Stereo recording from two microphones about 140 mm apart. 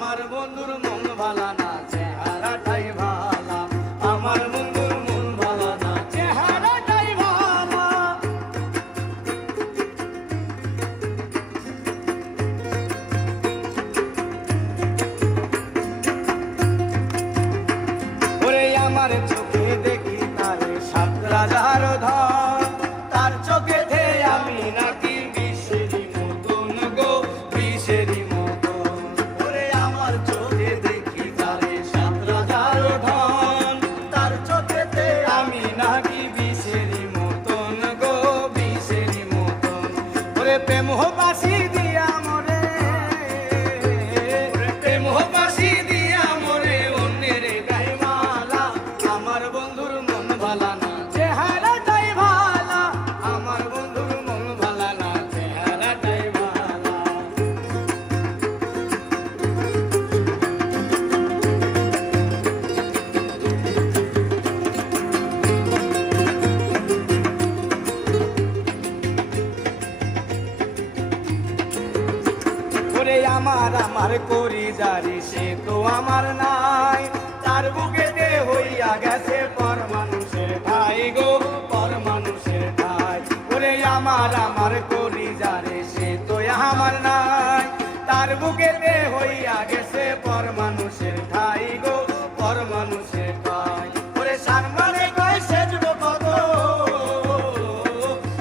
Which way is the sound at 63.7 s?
10° right (ahead or behind).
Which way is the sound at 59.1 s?
Centre (ahead or behind).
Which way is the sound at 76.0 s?
5° right (ahead or behind).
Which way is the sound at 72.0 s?
5° right (ahead or behind).